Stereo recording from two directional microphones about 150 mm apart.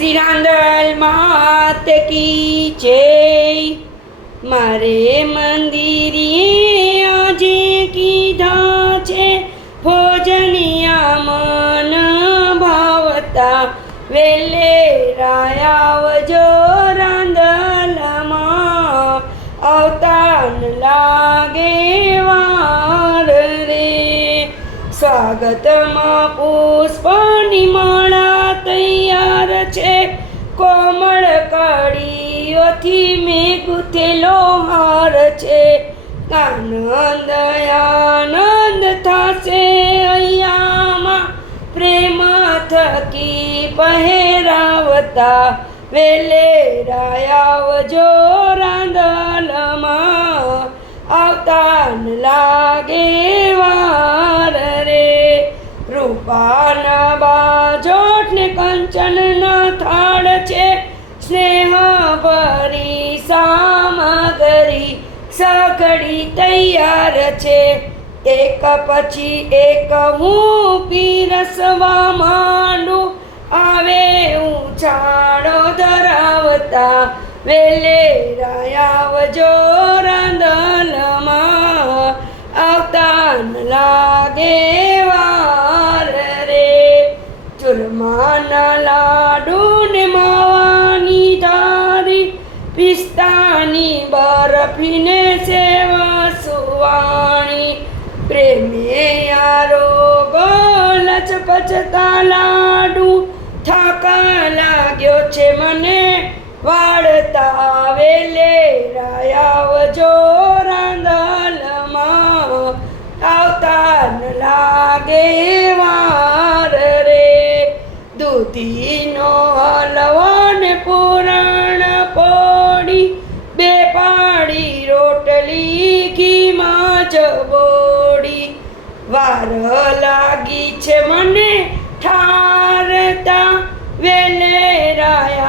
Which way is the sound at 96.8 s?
40° right (ahead or behind).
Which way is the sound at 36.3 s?
40° right (ahead or behind).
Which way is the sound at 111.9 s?
40° right (ahead or behind).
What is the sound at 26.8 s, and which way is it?
Female singing, 40° right (ahead or behind).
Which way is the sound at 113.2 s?
45° right (ahead or behind).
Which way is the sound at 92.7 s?
40° right (ahead or behind).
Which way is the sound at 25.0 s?
50° right (ahead or behind).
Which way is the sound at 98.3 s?
45° right (ahead or behind).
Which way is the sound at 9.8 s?
45° right (ahead or behind).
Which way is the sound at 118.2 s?
40° right (ahead or behind).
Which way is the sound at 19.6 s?
45° right (ahead or behind).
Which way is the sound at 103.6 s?
50° right (ahead or behind).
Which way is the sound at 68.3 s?
45° right (ahead or behind).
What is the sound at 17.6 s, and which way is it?
Music, 40° right (ahead or behind).